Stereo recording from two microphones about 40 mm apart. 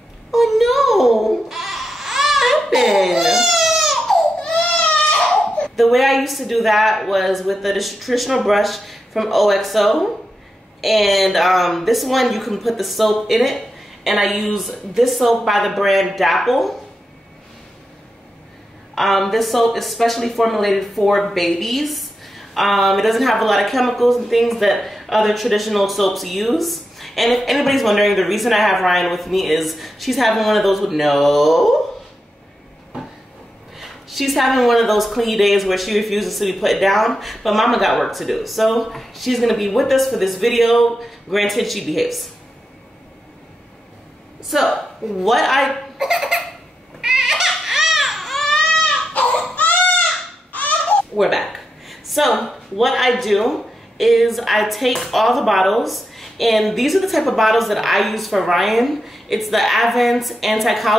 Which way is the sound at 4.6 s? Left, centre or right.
Left.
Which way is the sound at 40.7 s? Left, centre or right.
Centre.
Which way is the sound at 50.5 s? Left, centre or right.
Left.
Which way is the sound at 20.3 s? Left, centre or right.
Centre.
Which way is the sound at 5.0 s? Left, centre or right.
Left.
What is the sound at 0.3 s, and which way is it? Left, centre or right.
Babbling, centre.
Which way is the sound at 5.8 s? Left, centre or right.
Centre.